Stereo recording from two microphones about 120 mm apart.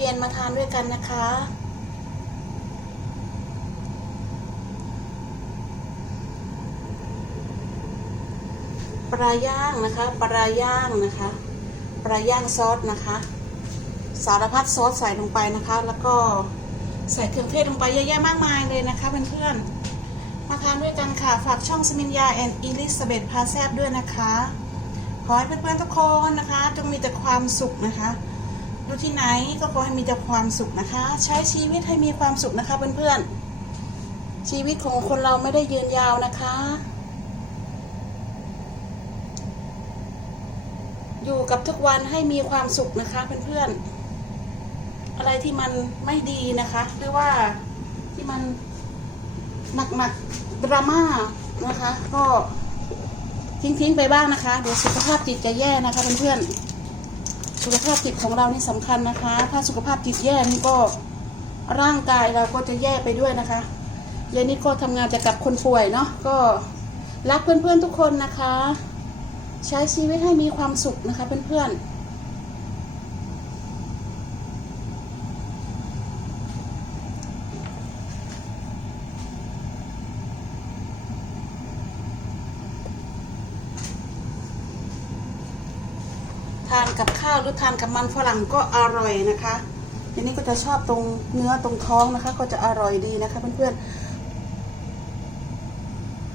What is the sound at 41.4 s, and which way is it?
A woman's voice, 45° left (ahead or behind).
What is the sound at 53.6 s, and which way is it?
Speech, 35° left (ahead or behind).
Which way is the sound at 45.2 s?
60° left (ahead or behind).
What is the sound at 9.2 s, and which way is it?
A woman's voice, 30° left (ahead or behind).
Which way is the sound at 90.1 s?
30° right (ahead or behind).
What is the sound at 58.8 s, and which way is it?
A woman's voice, 50° left (ahead or behind).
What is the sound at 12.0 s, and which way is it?
A woman's voice, 30° left (ahead or behind).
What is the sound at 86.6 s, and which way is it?
Speech, 40° left (ahead or behind).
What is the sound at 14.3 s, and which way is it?
A woman's voice, 30° left (ahead or behind).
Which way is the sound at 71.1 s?
35° left (ahead or behind).